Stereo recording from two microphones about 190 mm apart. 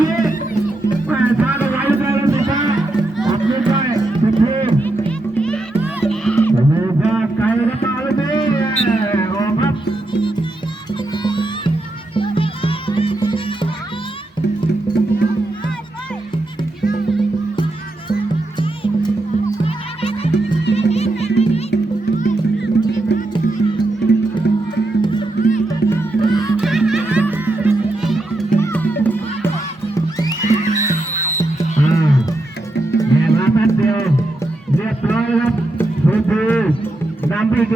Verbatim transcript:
เรียบร้อยครับ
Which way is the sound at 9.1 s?
20° left (ahead or behind).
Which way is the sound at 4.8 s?
10° left (ahead or behind).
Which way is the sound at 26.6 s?
Centre (ahead or behind).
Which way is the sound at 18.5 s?
25° left (ahead or behind).